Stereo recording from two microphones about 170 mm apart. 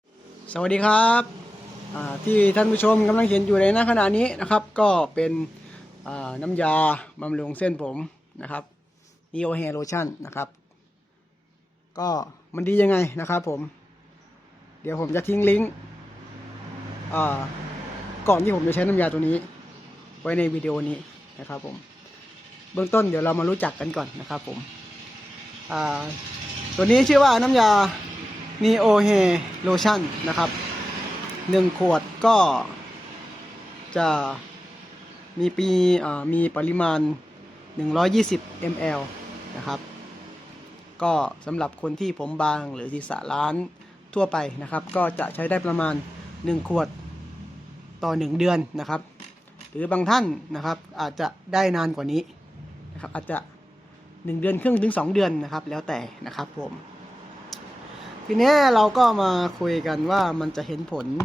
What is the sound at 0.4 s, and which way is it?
Speech, 5° left (ahead or behind).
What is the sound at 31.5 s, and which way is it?
Speech, 5° left (ahead or behind).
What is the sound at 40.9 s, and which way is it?
Speech, 5° left (ahead or behind).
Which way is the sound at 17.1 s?
10° left (ahead or behind).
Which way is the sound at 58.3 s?
Centre (ahead or behind).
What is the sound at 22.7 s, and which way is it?
Speech, 15° left (ahead or behind).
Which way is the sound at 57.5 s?
Centre (ahead or behind).